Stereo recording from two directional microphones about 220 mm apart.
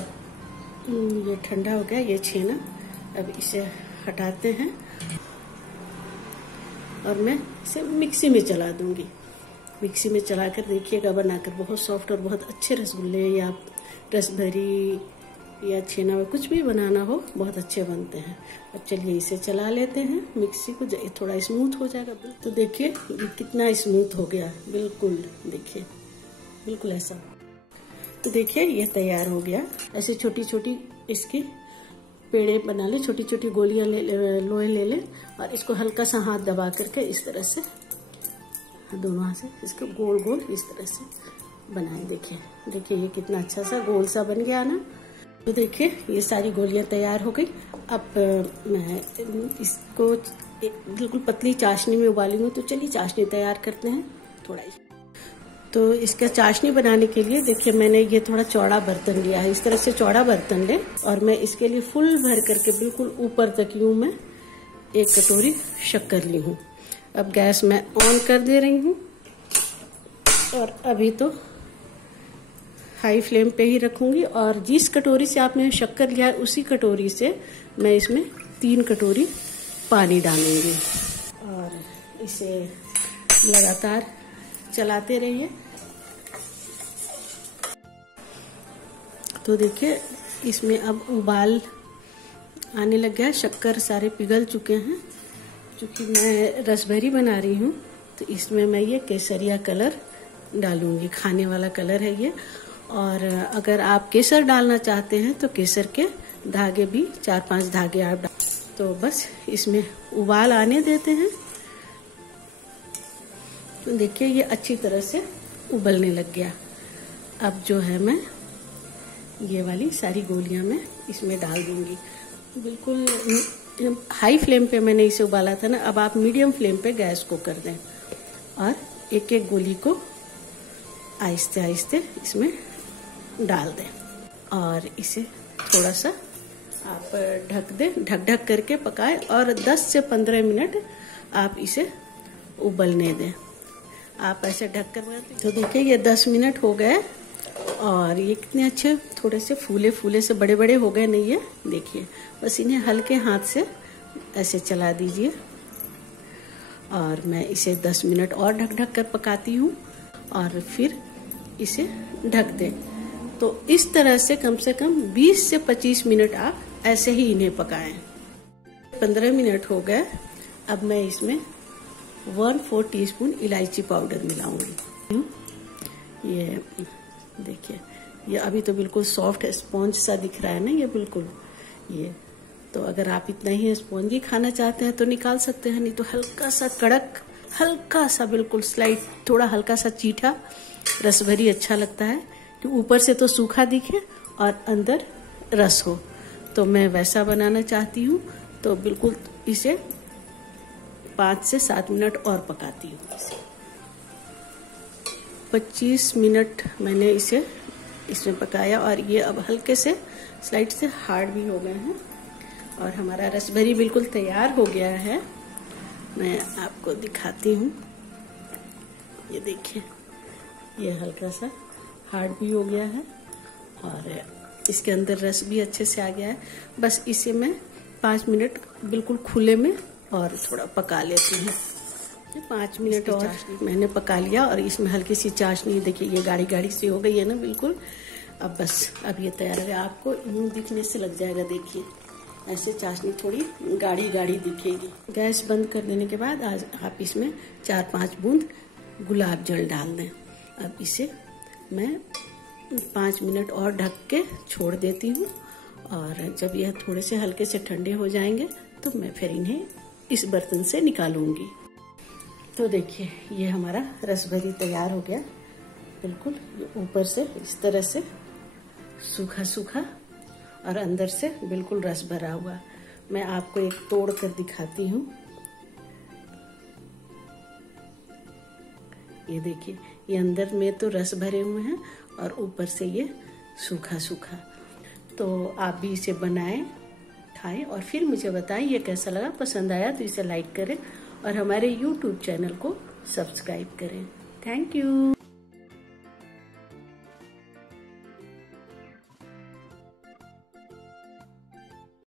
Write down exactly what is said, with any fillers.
ये ठंडा हो गया ये छेना, अब इसे हटाते हैं और मैं इसे मिक्सी में चला दूंगी। मिक्सी में चलाकर देखिएगा बनाकर, बहुत सॉफ्ट और बहुत अच्छे रसगुल्ले या रसभरी या छेना में कुछ भी बनाना हो बहुत अच्छे बनते हैं। अब चलिए इसे चला लेते हैं मिक्सी को, थोड़ा स्मूथ हो जाएगा। तो देखिए ये कितना स्मूथ हो गया, बिल्कुल देखिए बिल्कुल ऐसा। तो देखिए ये तैयार हो गया। ऐसे छोटी छोटी इसकी पेड़े बना ले, छोटी छोटी गोलियां ले लोहे ले ले और इसको हल्का सा हाथ दबा करके इस तरह से दोनों हाथ से इसको गोल गोल इस तरह से बनाए। देखिए देखिए ये कितना अच्छा सा गोल सा बन गया ना। तो देखिए ये सारी गोलियां तैयार हो गई। अब मैं इसको बिल्कुल पतली चाशनी में उबालूंगी। तो चलिए चाशनी तैयार करते हैं थोड़ा। तो इसका चाशनी बनाने के लिए देखिए मैंने ये थोड़ा चौड़ा बर्तन लिया है। इस तरह से चौड़ा बर्तन ले और मैं इसके लिए फुल भर करके बिल्कुल ऊपर तक यूं मैं एक कटोरी शक्कर ली हूँ। अब गैस मैं ऑन कर दे रही हूँ और अभी तो हाई फ्लेम पे ही रखूंगी। और जिस कटोरी से आपने शक्कर लिया है उसी कटोरी से मैं इसमें तीन कटोरी पानी डालूंगी और इसे लगातार चलाते रहिए। तो देखिए इसमें अब उबाल आने लग गया, शक्कर सारे पिघल चुके हैं। क्योंकि मैं रसभरी बना रही हूँ तो इसमें मैं ये केसरिया कलर डालूंगी, खाने वाला कलर है ये। और अगर आप केसर डालना चाहते हैं तो केसर के धागे भी चार पांच धागे आप डाल। तो बस इसमें उबाल आने देते हैं। तो देखिए ये अच्छी तरह से उबलने लग गया। अब जो है मैं ये वाली सारी गोलियां मैं इसमें डाल दूंगी। बिल्कुल हाई फ्लेम पे मैंने इसे उबाला था ना, अब आप मीडियम फ्लेम पे गैस को कर दें और एक एक गोली को आहिस्ते आहिस्ते इसमें डाल दें और इसे थोड़ा सा आप ढक दें, ढक ढक करके पकाएं और दस से पंद्रह मिनट आप इसे उबलने दें। आप ऐसे ढक कर बनाते। तो देखिए ये दस मिनट हो गए और ये कितने अच्छे थोड़े से फूले फूले से बड़े बड़े हो गए नहीं है। देखिए बस इन्हें हल्के हाथ से ऐसे चला दीजिए और मैं इसे दस मिनट और ढक ढक कर पकाती हूँ और फिर इसे ढक दें। तो इस तरह से कम से कम बीस से पच्चीस मिनट आप ऐसे ही इन्हें पकाएं। पंद्रह मिनट हो गए। अब मैं इसमें वन फोर टीस्पून इलायची पाउडर मिलाऊंगी। ये देखिए, ये अभी तो बिल्कुल सॉफ्ट स्पॉन्ज सा दिख रहा है ना, ये बिल्कुल ये। तो अगर आप इतना ही स्पॉन्जी खाना चाहते हैं तो निकाल सकते हैं, नहीं तो हल्का सा कड़क, हल्का सा बिल्कुल स्लाइट, थोड़ा हल्का सा चीठा रसभरी अच्छा लगता है कि ऊपर से तो सूखा दिखे और अंदर रस हो। तो मैं वैसा बनाना चाहती हूँ, तो बिल्कुल इसे पाँच से सात मिनट और पकाती हूँ। पच्चीस मिनट मैंने इसे इसमें पकाया और ये अब हल्के से स्लाइड से हार्ड भी हो गए हैं और हमारा रसभरी बिल्कुल तैयार हो गया है। मैं आपको दिखाती हूँ, ये देखिए, ये हल्का सा हार्ड भी हो गया है और इसके अंदर रस भी अच्छे से आ गया है। बस इसे मैं पाँच मिनट बिल्कुल खुले में और थोड़ा पका लेती हूँ। पाँच मिनट और मैंने पका लिया और इसमें हल्की सी चाशनी, देखिए ये गाढ़ी गाढ़ी सी हो गई है ना बिल्कुल। अब बस अब ये तैयार है। आपको यूँ दिखने से लग जाएगा, देखिए ऐसे चाशनी थोड़ी गाढ़ी गाढ़ी दिखेगी। गैस बंद कर देने के बाद आज आप इसमें चार पाँच बूंद गुलाब जल डाल दें। अब इसे मैं पाँच मिनट और ढक के छोड़ देती हूँ और जब यह थोड़े से हल्के से ठंडे हो जाएंगे तो मैं फिर इन्हें इस बर्तन से निकालूंगी। तो देखिए, ये हमारा रसभरी तैयार हो गया बिल्कुल। ये ऊपर से इस तरह से सूखा सूखा और अंदर से बिल्कुल रस भरा हुआ। मैं आपको एक तोड़ कर दिखाती हूँ। ये देखिए, ये अंदर में तो रस भरे हुए हैं और ऊपर से ये सूखा सूखा। तो आप भी इसे बनाएं, खाएं और फिर मुझे बताएं ये कैसा लगा। पसंद आया तो इसे लाइक करें और हमारे यूट्यूब चैनल को सब्सक्राइब करें। Thank you.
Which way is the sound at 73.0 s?
45° left (ahead or behind).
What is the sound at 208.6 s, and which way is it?
Speech, 45° left (ahead or behind).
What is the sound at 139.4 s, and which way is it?
A woman's voice, 45° left (ahead or behind).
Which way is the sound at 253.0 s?
40° left (ahead or behind).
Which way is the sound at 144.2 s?
45° left (ahead or behind).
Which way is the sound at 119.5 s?
35° left (ahead or behind).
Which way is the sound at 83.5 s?
40° left (ahead or behind).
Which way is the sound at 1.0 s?
25° left (ahead or behind).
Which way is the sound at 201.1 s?
40° left (ahead or behind).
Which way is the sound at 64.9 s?
40° left (ahead or behind).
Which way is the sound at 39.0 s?
20° left (ahead or behind).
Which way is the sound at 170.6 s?
30° left (ahead or behind).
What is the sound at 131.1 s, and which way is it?
A woman's voice, 45° left (ahead or behind).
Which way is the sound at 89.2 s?
45° left (ahead or behind).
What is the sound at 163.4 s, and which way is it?
A woman's voice, 40° left (ahead or behind).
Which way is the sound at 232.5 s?
40° left (ahead or behind).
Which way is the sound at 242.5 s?
25° left (ahead or behind).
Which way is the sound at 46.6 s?
25° left (ahead or behind).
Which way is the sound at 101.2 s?
40° left (ahead or behind).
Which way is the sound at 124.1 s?
40° left (ahead or behind).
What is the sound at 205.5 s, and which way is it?
Speech, 45° left (ahead or behind).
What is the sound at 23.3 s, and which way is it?
Speech, 30° left (ahead or behind).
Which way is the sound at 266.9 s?
20° left (ahead or behind).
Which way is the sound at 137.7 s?
45° left (ahead or behind).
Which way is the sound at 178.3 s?
40° left (ahead or behind).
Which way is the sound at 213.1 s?
45° left (ahead or behind).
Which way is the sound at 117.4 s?
45° left (ahead or behind).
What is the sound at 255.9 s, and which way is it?
Speech, 40° left (ahead or behind).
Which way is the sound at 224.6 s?
40° left (ahead or behind).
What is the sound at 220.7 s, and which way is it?
Speech, 30° left (ahead or behind).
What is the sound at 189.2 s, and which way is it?
Speech, 35° left (ahead or behind).